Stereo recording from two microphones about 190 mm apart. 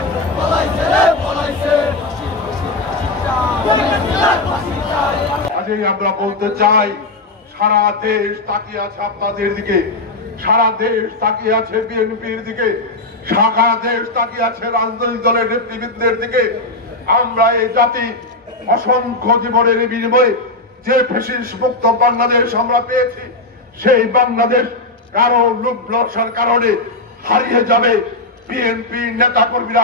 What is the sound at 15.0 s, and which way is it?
A man's voice, 50° right (ahead or behind).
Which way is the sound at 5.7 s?
55° right (ahead or behind).